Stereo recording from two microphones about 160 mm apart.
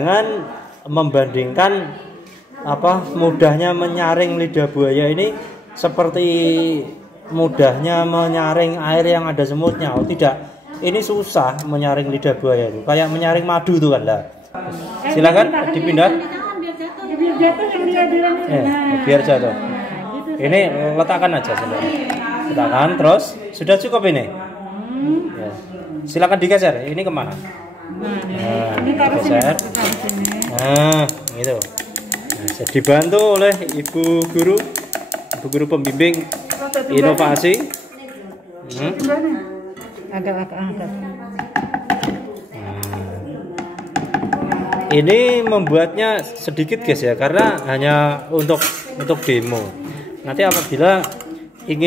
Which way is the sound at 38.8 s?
5° left (ahead or behind).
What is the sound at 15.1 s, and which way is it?
Speech, centre (ahead or behind).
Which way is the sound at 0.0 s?
15° left (ahead or behind).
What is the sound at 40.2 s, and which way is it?
Speech, 55° right (ahead or behind).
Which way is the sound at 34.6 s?
15° left (ahead or behind).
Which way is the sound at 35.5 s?
Centre (ahead or behind).